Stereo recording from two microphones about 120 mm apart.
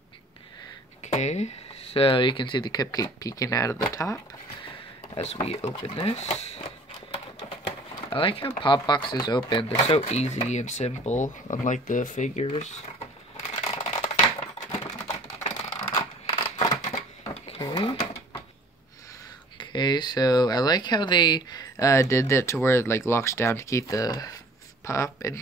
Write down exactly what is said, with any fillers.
Okay, so you can see the cupcake peeking out of the top as we open this. I like how pop boxes open. They're so easy and simple, unlike the figures. Okay. Okay, so I like how they uh, did that to where it like locks down to keep the pop in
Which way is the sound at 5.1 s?
60° left (ahead or behind).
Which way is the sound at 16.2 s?
55° left (ahead or behind).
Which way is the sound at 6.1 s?
65° left (ahead or behind).